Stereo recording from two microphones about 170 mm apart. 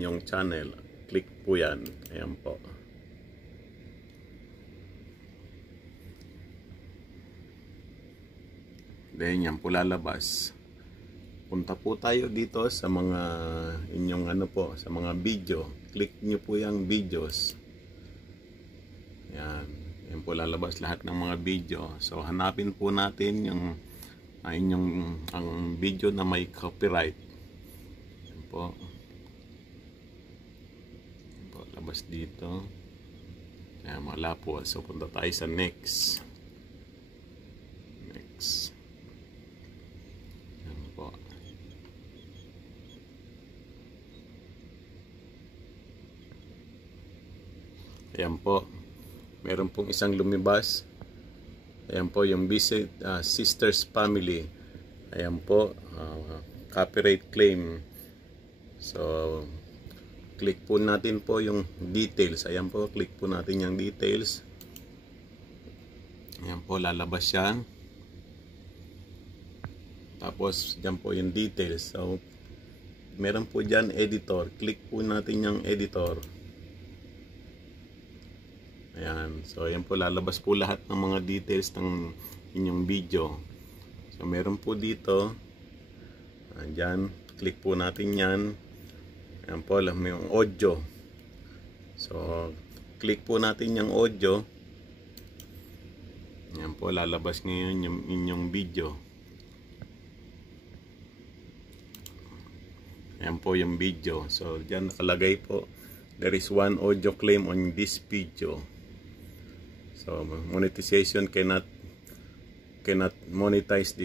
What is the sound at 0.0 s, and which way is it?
Speech, 10° left (ahead or behind).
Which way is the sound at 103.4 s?
20° left (ahead or behind).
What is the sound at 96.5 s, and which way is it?
Speech, 25° left (ahead or behind).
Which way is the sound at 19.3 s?
20° left (ahead or behind).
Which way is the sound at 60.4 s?
20° left (ahead or behind).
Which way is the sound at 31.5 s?
10° left (ahead or behind).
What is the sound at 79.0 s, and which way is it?
Speech, 25° left (ahead or behind).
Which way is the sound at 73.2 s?
25° left (ahead or behind).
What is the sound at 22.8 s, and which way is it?
A man's voice, 15° left (ahead or behind).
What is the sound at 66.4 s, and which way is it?
Speech, 20° left (ahead or behind).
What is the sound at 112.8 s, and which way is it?
Speech, 15° left (ahead or behind).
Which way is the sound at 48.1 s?
15° left (ahead or behind).